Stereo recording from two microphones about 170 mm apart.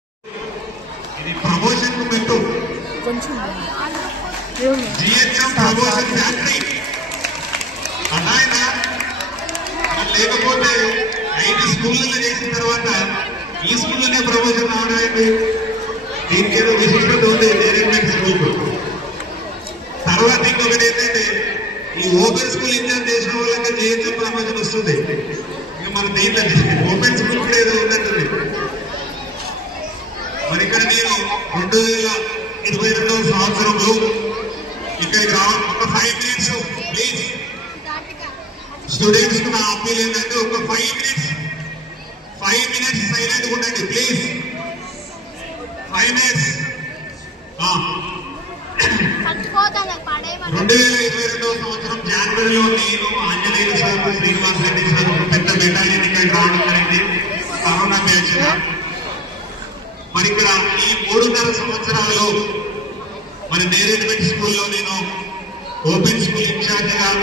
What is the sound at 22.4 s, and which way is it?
Music, centre (ahead or behind).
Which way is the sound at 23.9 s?
Centre (ahead or behind).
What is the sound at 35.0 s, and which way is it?
Music, 20° right (ahead or behind).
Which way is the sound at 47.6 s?
20° right (ahead or behind).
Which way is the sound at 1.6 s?
20° right (ahead or behind).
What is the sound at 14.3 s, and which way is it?
Speech, centre (ahead or behind).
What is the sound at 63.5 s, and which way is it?
A man's voice, 25° right (ahead or behind).